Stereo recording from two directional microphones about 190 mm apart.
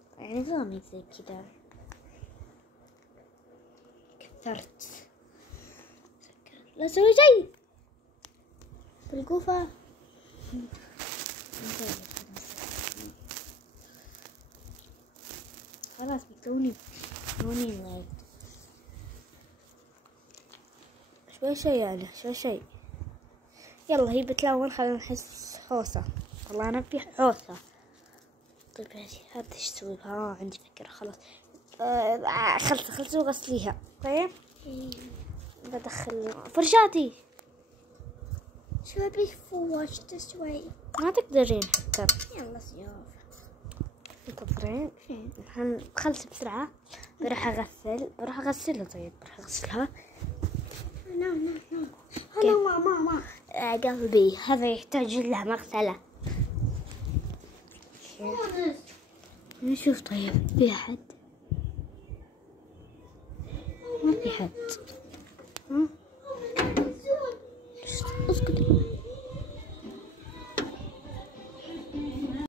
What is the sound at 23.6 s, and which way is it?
A woman's voice, 15° right (ahead or behind).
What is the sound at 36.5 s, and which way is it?
A child's voice, 5° right (ahead or behind).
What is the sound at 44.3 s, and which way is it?
A child's voice, 15° right (ahead or behind).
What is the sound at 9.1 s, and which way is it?
Speech, 20° left (ahead or behind).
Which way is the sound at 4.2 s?
40° left (ahead or behind).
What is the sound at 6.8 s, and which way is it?
Speech, 30° left (ahead or behind).